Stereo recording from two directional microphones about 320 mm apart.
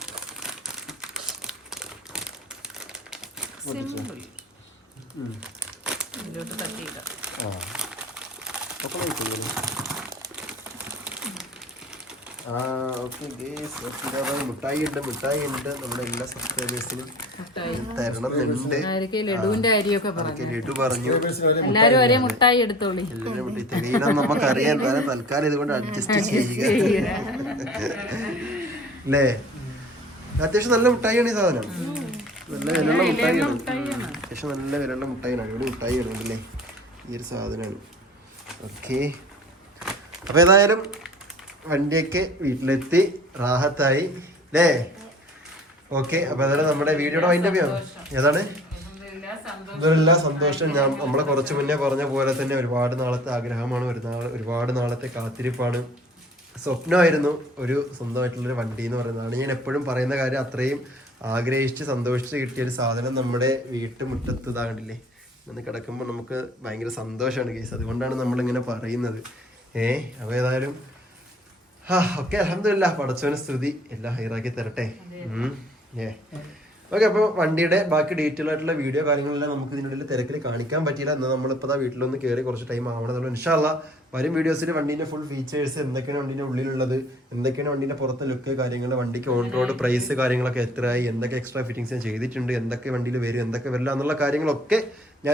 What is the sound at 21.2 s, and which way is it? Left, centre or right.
Speech, left.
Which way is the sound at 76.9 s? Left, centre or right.
Centre.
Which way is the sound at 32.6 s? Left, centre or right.
Centre.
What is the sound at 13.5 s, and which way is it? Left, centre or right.
Speech, centre.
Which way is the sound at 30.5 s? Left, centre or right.
Centre.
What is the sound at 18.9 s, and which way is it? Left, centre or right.
Speech, centre.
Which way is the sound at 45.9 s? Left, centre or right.
Centre.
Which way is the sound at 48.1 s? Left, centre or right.
Centre.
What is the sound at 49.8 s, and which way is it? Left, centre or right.
A man's voice, centre.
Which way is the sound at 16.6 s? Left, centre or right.
Centre.